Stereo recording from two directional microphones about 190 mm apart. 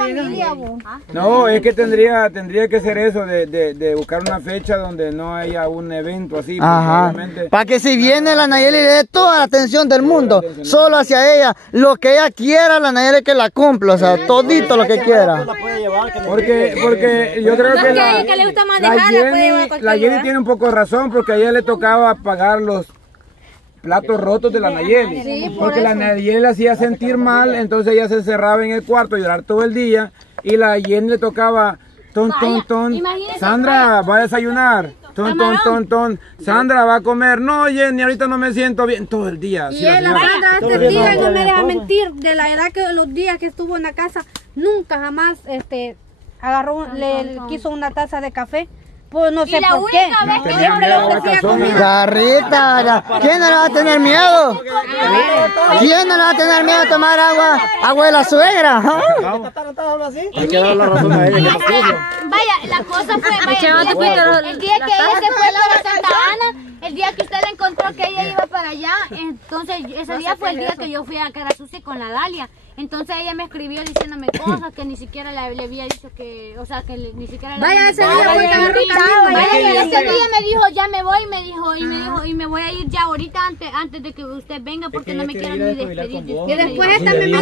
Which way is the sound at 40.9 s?
55° right (ahead or behind).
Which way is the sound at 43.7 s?
65° right (ahead or behind).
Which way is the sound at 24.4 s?
35° left (ahead or behind).